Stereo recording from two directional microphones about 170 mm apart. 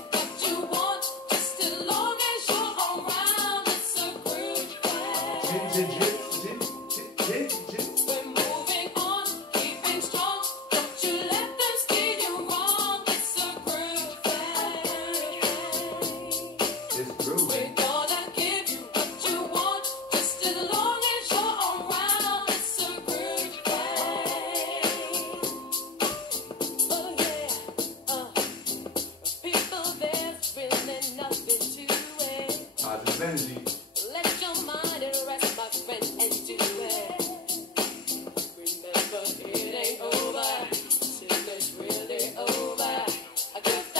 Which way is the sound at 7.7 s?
25° left (ahead or behind).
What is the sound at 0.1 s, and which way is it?
Music, 25° left (ahead or behind).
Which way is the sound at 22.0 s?
25° left (ahead or behind).